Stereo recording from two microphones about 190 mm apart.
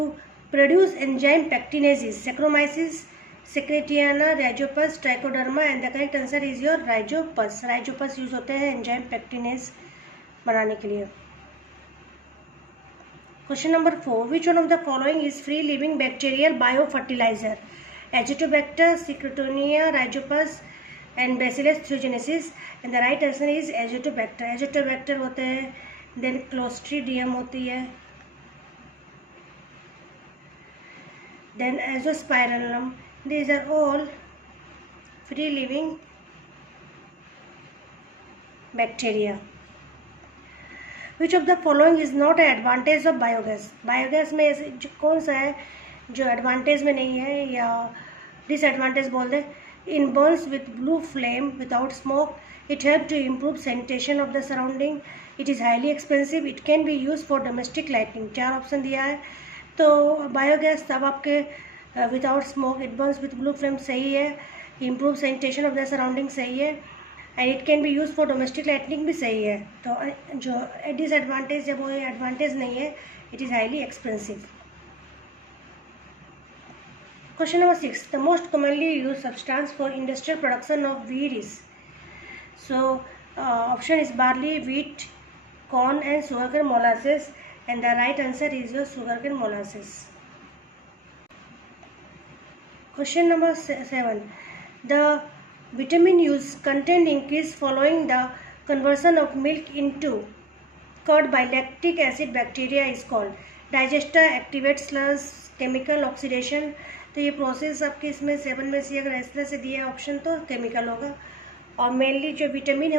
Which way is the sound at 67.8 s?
50° right (ahead or behind).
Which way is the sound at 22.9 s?
50° right (ahead or behind).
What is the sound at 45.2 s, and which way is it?
A woman's voice, 50° right (ahead or behind).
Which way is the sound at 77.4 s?
55° right (ahead or behind).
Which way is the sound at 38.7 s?
55° right (ahead or behind).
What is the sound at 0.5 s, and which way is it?
A woman's voice, 50° right (ahead or behind).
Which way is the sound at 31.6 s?
50° right (ahead or behind).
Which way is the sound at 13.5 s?
60° right (ahead or behind).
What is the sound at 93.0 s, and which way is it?
A woman's voice, 55° right (ahead or behind).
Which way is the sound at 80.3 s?
50° right (ahead or behind).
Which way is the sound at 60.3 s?
50° right (ahead or behind).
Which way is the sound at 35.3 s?
50° right (ahead or behind).